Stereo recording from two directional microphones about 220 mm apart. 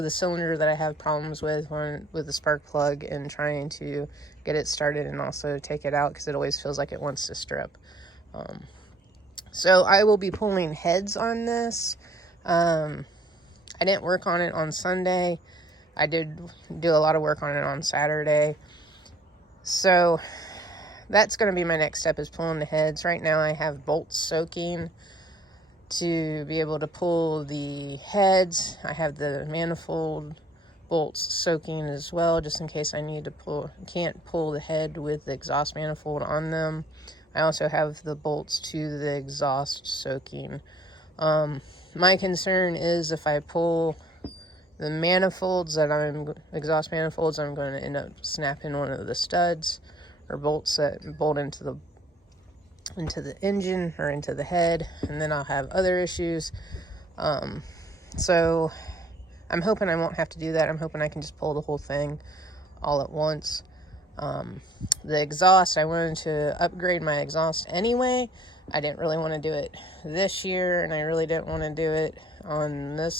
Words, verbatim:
The cylinder that I have problems with on, with the spark plug and trying to get it started and also take it out because it always feels like it wants to strip. Um, so I will be pulling heads on this. Um, I didn't work on it on Sunday. I did do a lot of work on it on Saturday. So that's going to be my next step, is pulling the heads. Right now I have bolts soaking to be able to pull the heads. I have the manifold bolts soaking as well, just in case I need to pull, can't pull the head with the exhaust manifold on them. I also have the bolts to the exhaust soaking. Um, my concern is if I pull the manifolds that I'm, exhaust manifolds, I'm going to end up snapping one of the studs or bolts that bolt into the into the engine or into the head, and then I'll have other issues. Um, so I'm hoping I won't have to do that. I'm hoping I can just pull the whole thing all at once. Um, the exhaust, I wanted to upgrade my exhaust anyway. I didn't really want to do it this year, and I really didn't want to do it on this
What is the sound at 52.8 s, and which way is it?
Speech, 15° left (ahead or behind).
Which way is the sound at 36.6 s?
20° left (ahead or behind).